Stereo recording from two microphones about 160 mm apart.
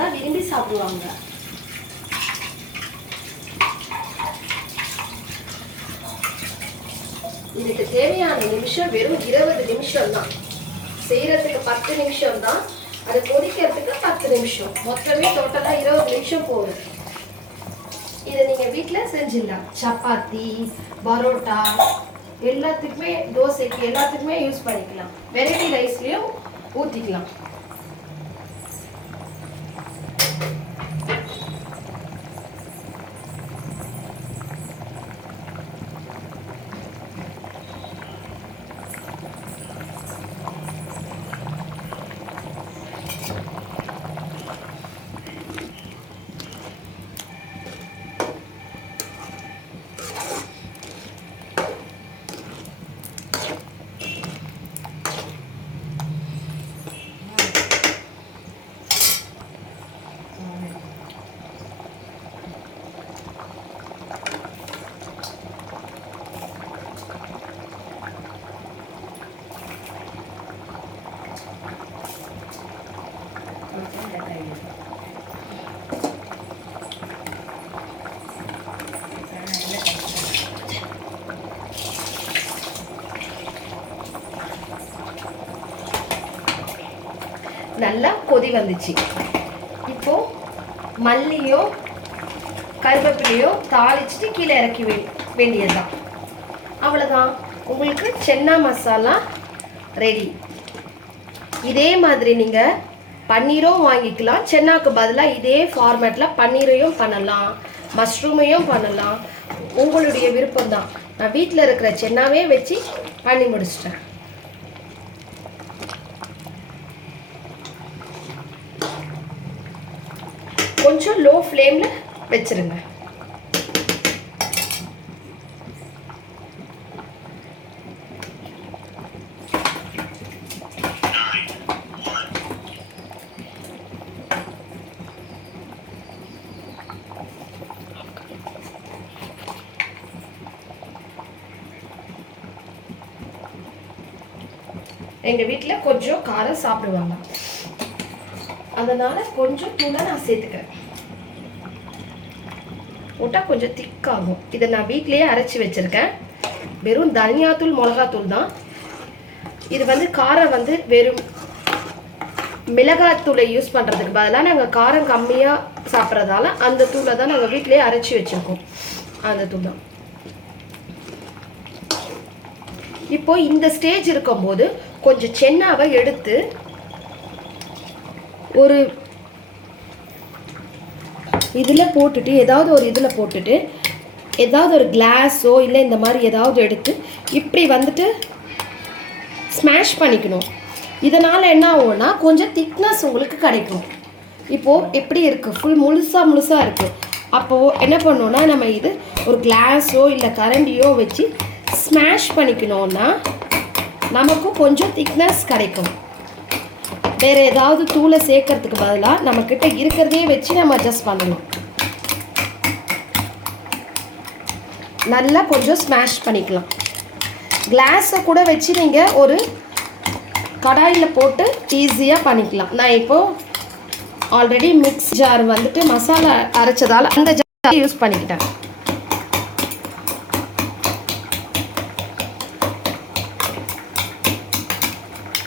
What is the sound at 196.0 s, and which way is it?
Speech, 35° left (ahead or behind).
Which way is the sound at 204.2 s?
40° left (ahead or behind).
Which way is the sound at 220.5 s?
35° left (ahead or behind).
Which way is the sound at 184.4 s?
35° left (ahead or behind).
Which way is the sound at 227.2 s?
Centre (ahead or behind).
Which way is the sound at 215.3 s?
20° left (ahead or behind).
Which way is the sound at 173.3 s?
55° left (ahead or behind).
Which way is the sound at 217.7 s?
20° left (ahead or behind).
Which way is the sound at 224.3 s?
40° left (ahead or behind).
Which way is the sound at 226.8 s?
15° left (ahead or behind).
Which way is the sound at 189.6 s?
35° left (ahead or behind).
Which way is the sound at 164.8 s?
55° left (ahead or behind).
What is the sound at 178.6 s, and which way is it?
A woman's voice, 65° left (ahead or behind).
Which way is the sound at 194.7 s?
20° left (ahead or behind).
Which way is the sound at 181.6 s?
35° left (ahead or behind).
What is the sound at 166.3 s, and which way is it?
A woman's voice, 50° left (ahead or behind).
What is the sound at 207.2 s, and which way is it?
Speech, 35° left (ahead or behind).